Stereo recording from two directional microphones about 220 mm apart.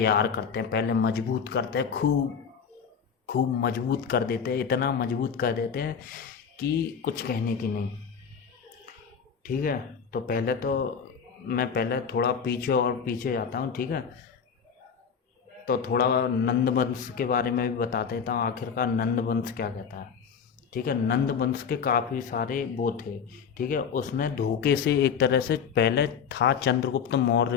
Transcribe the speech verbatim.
तैयार करते हैं, पहले मजबूत करते हैं, खूब खूब मजबूत कर देते हैं, इतना मजबूत कर देते हैं कि कुछ कहने की नहीं। ठीक है, तो पहले तो मैं पहले थोड़ा पीछे और पीछे जाता हूँ। ठीक है, तो थोड़ा नंद वंश के बारे में भी बता देता हूँ, आखिरकार नंद वंश क्या कहता है। ठीक है, नंद वंश के काफ़ी सारे वो थे। ठीक है, उसने धोखे से एक तरह से पहले था चंद्रगुप्त मौर्य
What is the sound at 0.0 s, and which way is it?
Speech, 50° left (ahead or behind).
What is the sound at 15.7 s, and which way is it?
Speech, 45° left (ahead or behind).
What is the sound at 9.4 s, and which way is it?
Speech, 40° left (ahead or behind).